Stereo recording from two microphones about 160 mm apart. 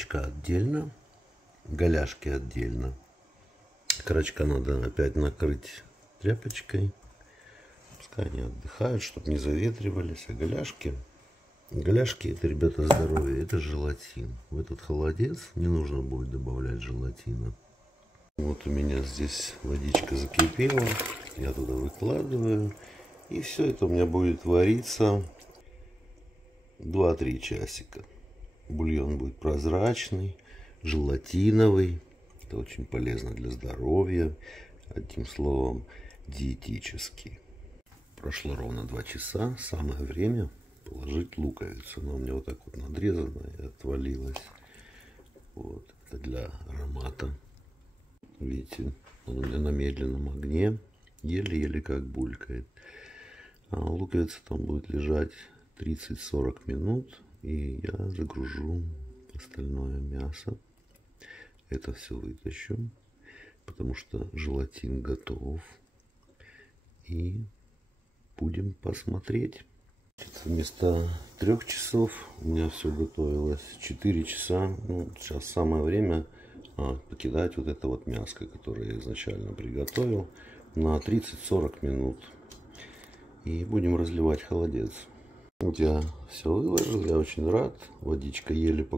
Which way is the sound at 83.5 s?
5° right (ahead or behind).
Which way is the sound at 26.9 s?
Centre (ahead or behind).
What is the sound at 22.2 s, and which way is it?
Speech, centre (ahead or behind).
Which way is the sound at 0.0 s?
5° right (ahead or behind).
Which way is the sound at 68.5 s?
5° right (ahead or behind).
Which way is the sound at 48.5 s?
5° right (ahead or behind).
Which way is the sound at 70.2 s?
30° right (ahead or behind).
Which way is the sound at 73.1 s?
20° right (ahead or behind).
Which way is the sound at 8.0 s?
Centre (ahead or behind).